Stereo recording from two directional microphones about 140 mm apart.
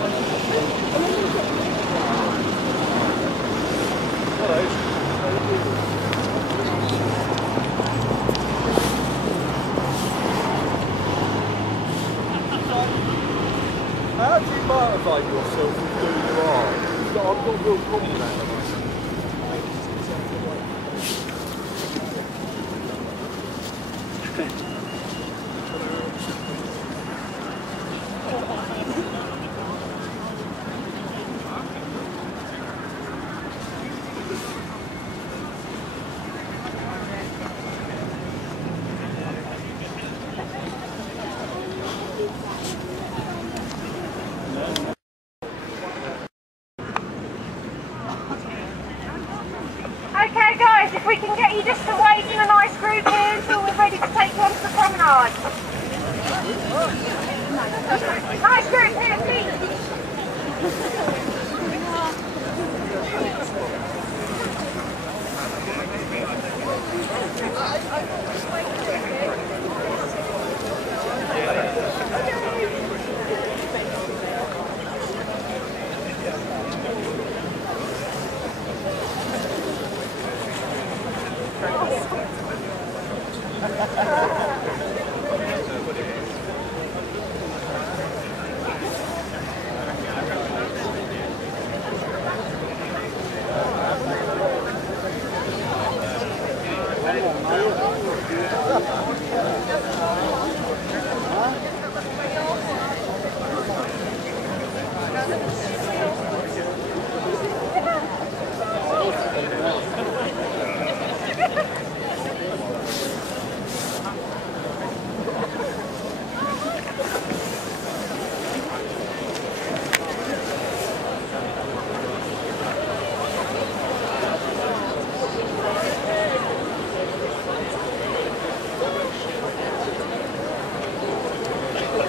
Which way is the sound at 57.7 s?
Centre (ahead or behind).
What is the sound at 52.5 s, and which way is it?
Vehicle, 5° left (ahead or behind).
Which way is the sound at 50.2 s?
Centre (ahead or behind).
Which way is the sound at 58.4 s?
20° right (ahead or behind).